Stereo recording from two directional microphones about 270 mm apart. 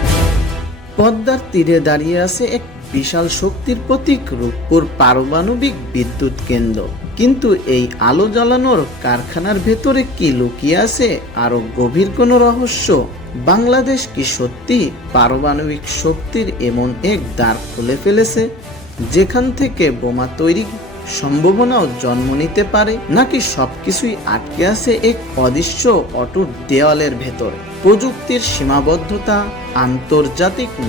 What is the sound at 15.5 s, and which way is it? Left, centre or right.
Speech, left.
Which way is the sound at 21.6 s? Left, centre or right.
Left.